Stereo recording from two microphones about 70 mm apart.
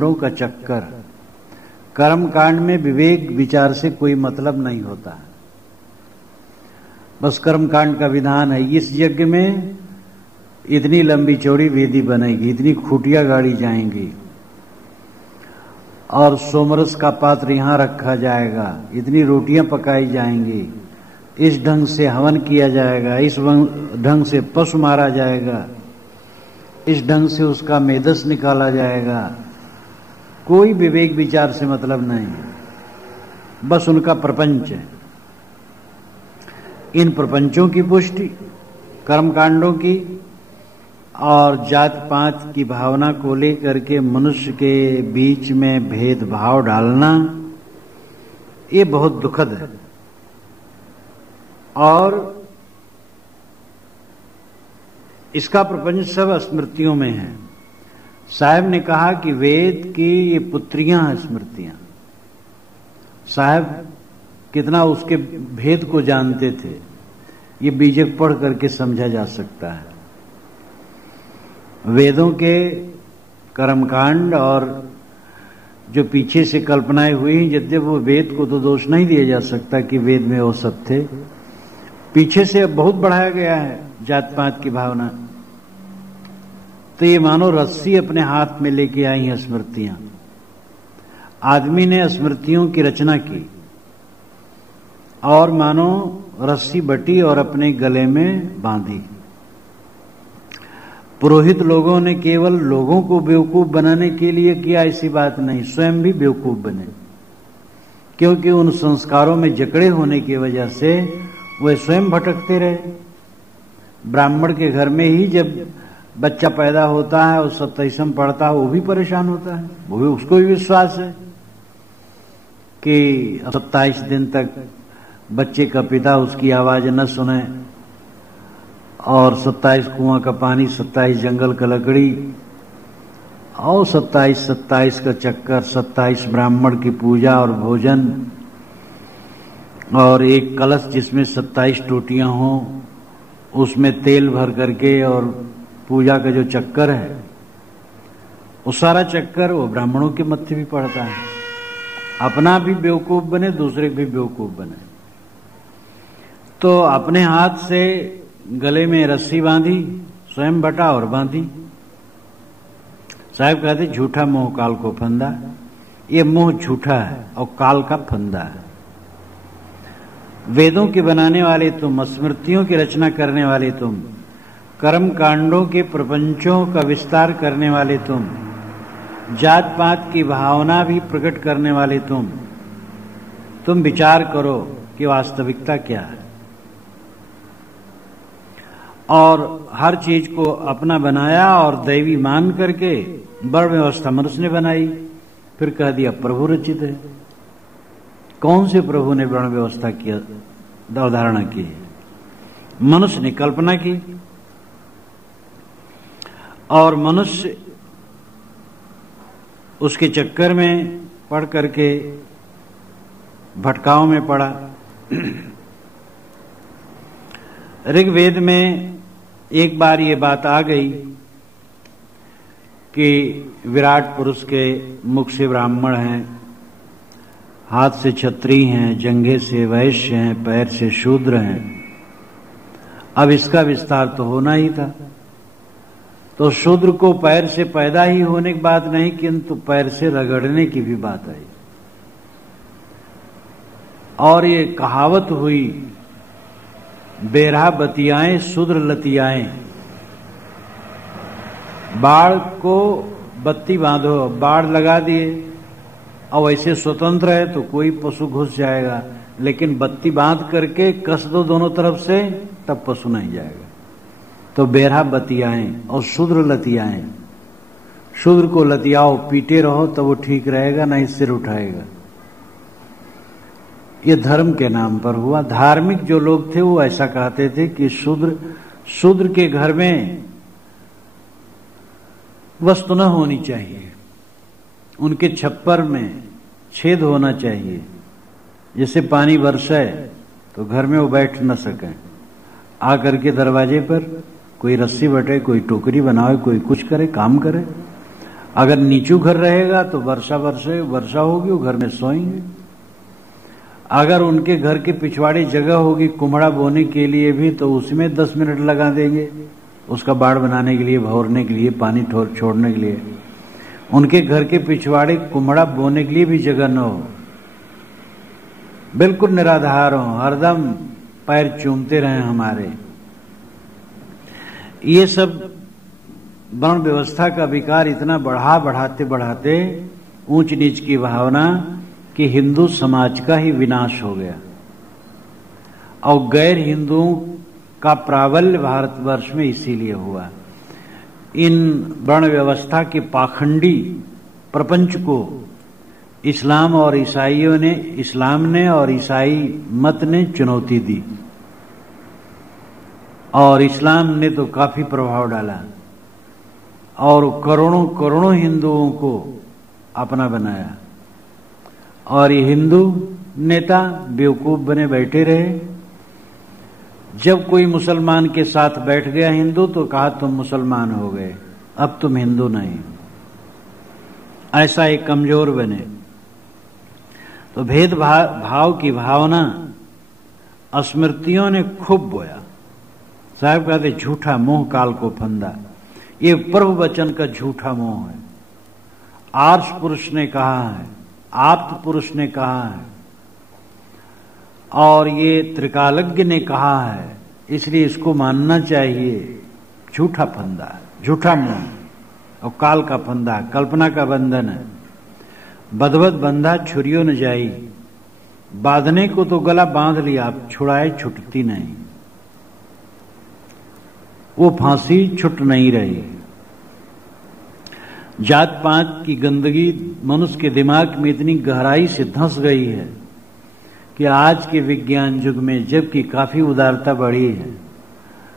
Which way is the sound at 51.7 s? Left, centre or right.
Right.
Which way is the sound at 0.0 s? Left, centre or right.
Right.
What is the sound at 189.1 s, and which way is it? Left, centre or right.
A man's voice, right.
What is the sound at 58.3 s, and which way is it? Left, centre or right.
A man's voice, right.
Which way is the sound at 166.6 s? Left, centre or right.
Right.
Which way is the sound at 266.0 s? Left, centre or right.
Left.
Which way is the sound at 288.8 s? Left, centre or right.
Right.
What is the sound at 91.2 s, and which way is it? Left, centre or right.
A man's voice, right.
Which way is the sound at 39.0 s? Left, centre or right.
Right.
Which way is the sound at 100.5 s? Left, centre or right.
Right.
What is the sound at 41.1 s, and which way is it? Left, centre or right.
Mantra, right.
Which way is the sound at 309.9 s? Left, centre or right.
Right.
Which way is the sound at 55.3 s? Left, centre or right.
Right.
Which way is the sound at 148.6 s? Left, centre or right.
Right.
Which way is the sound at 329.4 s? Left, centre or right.
Right.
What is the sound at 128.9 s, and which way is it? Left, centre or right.
A man's voice, right.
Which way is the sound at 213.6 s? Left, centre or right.
Right.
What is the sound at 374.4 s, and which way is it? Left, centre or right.
A man's voice, right.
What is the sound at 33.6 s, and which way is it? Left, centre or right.
Mantra, right.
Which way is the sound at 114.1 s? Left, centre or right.
Right.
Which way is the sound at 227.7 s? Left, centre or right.
Right.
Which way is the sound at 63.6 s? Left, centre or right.
Right.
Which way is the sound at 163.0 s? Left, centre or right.
Right.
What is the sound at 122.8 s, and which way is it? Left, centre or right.
A man's voice, right.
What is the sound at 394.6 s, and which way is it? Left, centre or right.
A man's voice, right.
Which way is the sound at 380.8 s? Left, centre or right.
Right.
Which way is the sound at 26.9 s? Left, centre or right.
Left.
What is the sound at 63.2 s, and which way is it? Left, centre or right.
A man's voice, right.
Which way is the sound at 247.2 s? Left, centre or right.
Right.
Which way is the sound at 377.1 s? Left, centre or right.
Right.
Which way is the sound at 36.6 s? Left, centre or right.
Right.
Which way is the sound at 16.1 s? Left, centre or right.
Right.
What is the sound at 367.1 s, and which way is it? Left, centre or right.
A man's voice, right.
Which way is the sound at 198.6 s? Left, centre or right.
Right.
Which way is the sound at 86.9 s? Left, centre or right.
Right.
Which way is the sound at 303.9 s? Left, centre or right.
Right.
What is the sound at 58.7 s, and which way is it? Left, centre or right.
A man's voice, right.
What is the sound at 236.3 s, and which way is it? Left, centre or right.
A man's voice, right.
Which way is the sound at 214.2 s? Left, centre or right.
Right.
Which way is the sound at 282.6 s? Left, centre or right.
Right.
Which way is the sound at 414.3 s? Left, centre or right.
Right.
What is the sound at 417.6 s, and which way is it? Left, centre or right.
A man's voice, right.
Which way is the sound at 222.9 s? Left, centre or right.
Right.